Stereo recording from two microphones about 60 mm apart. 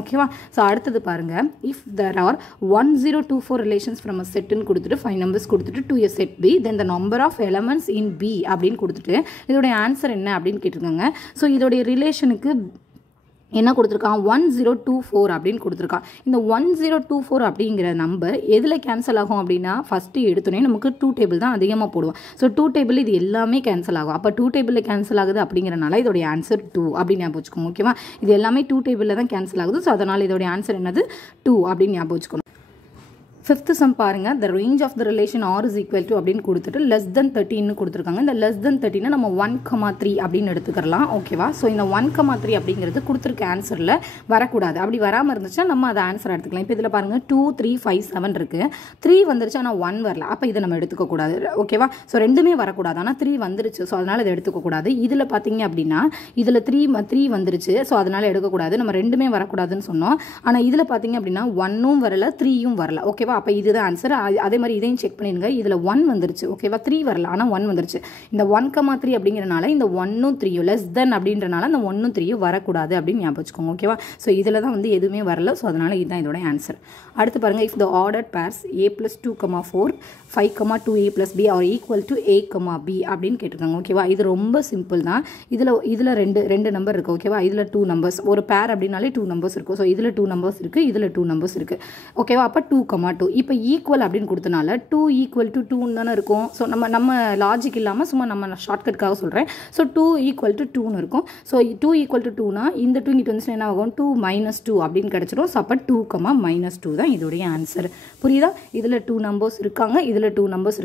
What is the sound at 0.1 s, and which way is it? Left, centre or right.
A woman's voice, left.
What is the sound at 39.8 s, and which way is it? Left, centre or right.
A woman's voice, left.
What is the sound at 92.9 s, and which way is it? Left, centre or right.
Speech, left.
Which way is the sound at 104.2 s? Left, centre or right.
Left.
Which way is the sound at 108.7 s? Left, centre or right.
Left.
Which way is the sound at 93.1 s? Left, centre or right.
Left.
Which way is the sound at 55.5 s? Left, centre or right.
Left.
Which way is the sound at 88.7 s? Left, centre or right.
Left.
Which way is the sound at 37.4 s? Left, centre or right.
Left.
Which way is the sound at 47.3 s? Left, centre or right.
Left.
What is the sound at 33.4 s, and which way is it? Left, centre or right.
A woman's voice, left.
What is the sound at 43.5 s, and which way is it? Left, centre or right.
A woman's voice, left.